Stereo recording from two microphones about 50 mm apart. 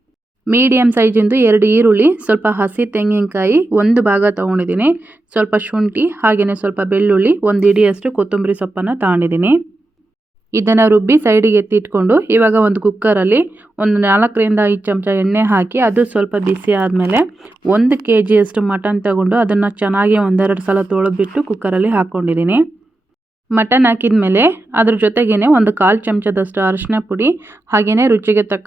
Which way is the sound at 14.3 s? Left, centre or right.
Right.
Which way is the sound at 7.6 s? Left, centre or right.
Right.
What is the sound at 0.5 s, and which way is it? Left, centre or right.
Speech, right.